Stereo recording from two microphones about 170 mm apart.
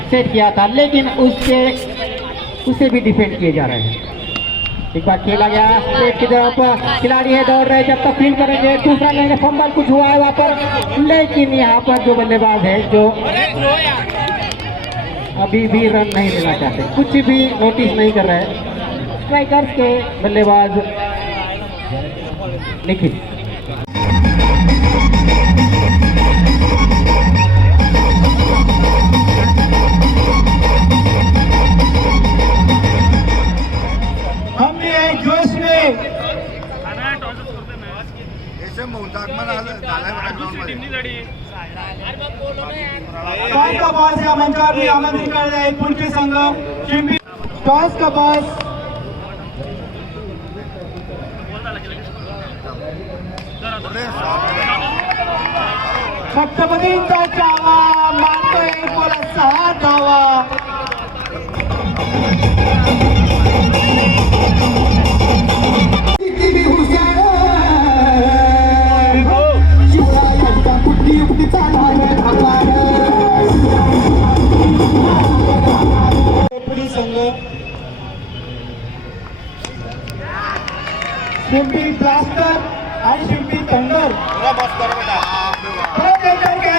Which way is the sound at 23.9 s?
55° right (ahead or behind).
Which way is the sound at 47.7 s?
45° right (ahead or behind).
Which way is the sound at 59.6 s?
35° right (ahead or behind).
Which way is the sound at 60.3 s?
40° right (ahead or behind).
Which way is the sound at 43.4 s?
45° right (ahead or behind).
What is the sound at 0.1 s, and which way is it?
Speech, 60° left (ahead or behind).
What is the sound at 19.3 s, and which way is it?
A man's voice, 70° left (ahead or behind).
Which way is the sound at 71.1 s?
25° left (ahead or behind).